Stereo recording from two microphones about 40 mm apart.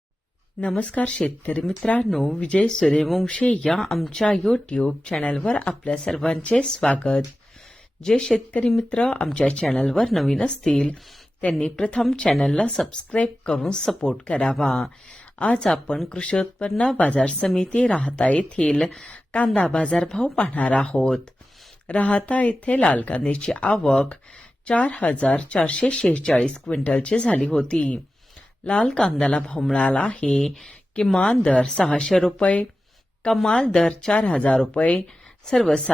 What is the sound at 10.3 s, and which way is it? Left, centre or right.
Speech, left.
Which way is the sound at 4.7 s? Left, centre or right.
Left.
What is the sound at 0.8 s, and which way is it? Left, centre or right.
A woman's voice, left.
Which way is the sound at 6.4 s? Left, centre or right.
Left.